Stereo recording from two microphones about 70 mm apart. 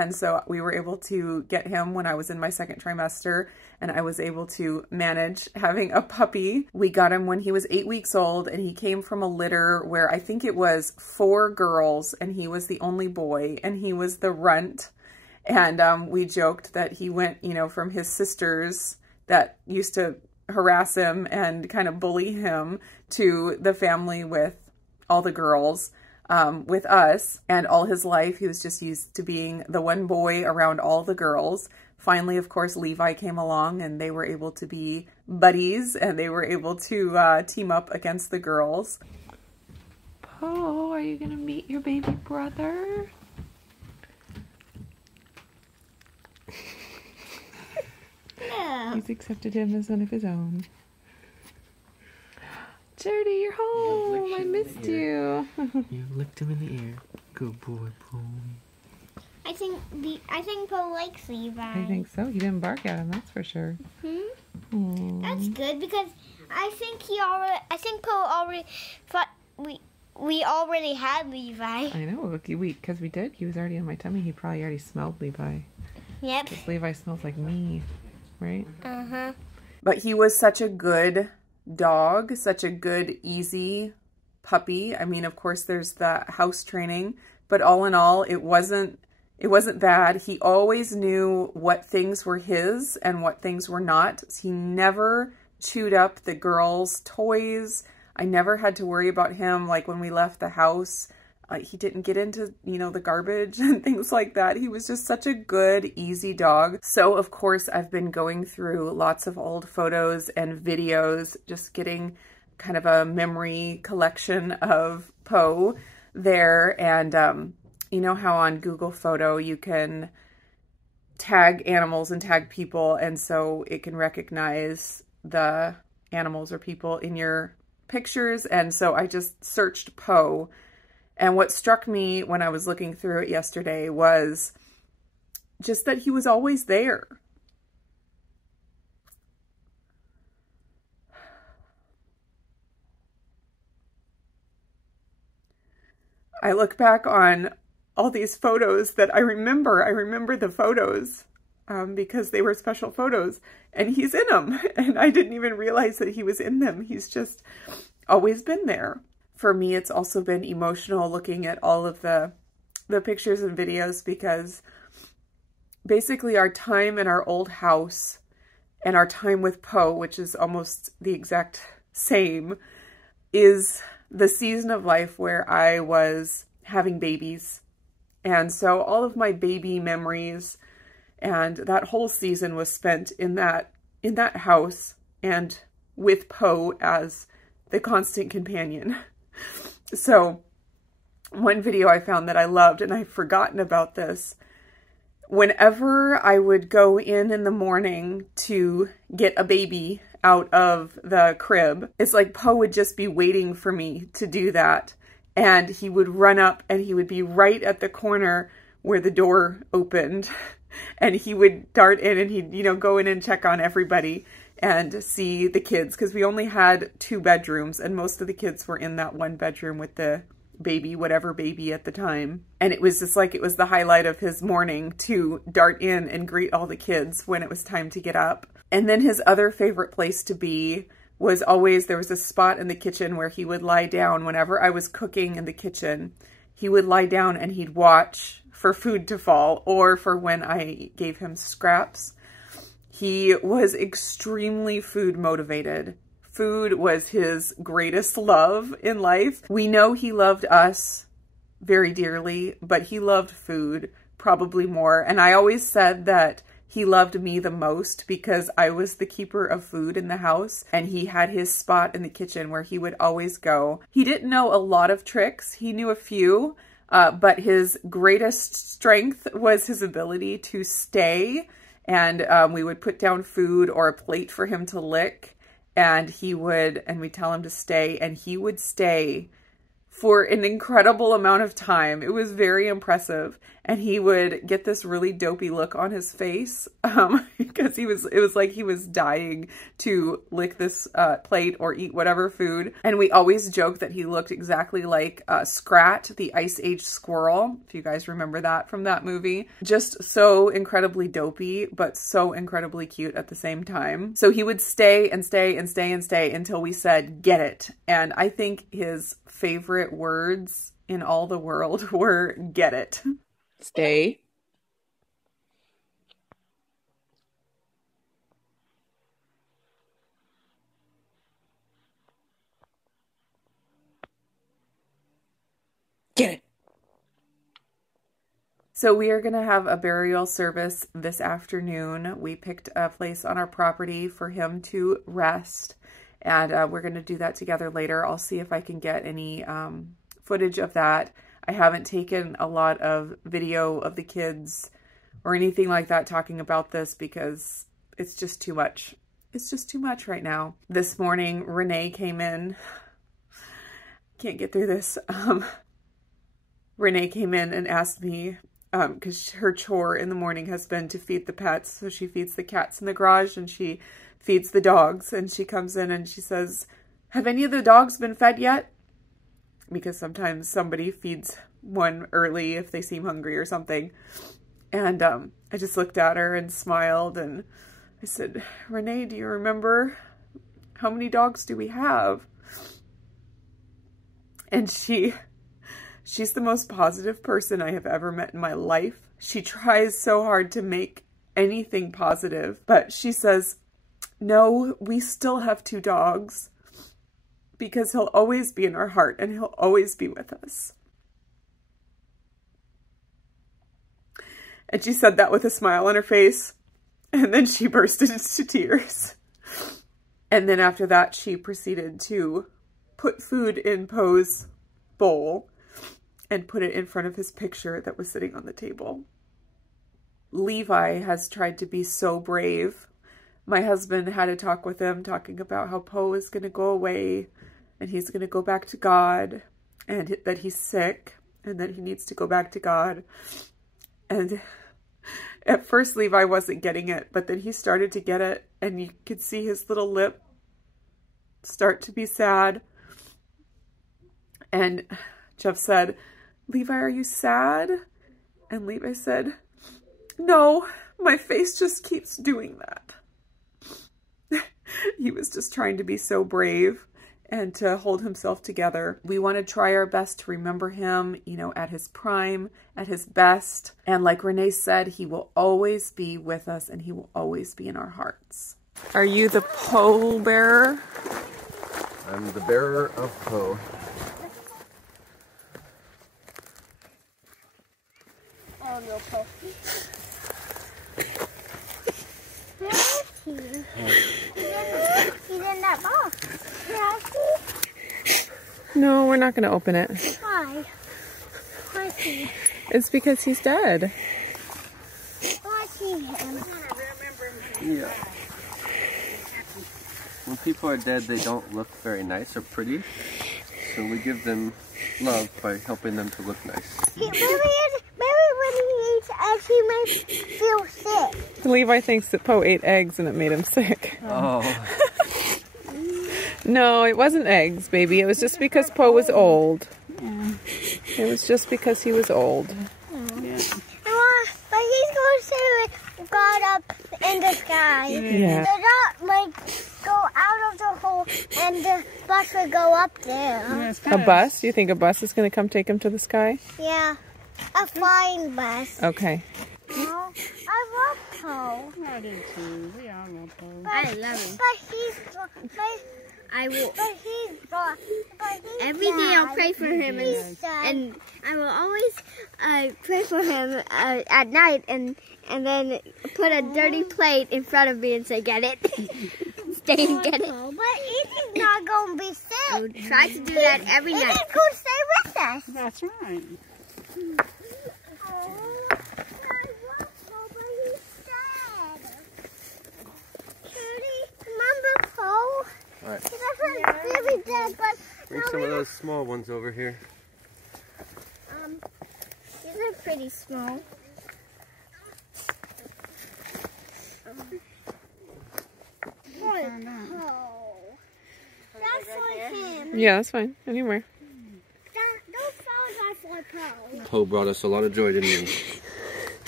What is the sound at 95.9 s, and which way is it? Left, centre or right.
Speech, left.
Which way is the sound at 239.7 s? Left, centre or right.
Left.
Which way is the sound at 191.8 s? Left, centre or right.
Left.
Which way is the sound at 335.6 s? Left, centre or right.
Left.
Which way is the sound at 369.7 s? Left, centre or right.
Left.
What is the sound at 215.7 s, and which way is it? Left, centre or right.
Speech, left.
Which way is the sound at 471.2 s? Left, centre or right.
Centre.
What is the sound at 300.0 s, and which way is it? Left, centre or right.
Speech, left.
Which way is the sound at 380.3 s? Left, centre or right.
Left.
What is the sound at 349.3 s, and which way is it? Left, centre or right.
Speech, left.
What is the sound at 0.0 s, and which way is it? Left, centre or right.
Speech, left.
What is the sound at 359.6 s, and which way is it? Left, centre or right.
Speech, left.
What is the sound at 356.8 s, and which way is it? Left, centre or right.
Speech, left.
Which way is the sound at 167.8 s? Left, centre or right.
Left.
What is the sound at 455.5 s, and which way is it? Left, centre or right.
Speech, left.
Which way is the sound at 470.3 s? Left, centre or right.
Right.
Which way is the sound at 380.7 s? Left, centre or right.
Left.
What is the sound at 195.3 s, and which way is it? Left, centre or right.
A woman's voice, left.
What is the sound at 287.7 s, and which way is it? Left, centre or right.
Speech, left.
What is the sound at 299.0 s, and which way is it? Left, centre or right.
Speech, centre.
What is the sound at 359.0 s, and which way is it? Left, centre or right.
Speech, left.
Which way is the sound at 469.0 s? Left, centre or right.
Right.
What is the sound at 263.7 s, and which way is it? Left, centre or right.
A woman's voice, left.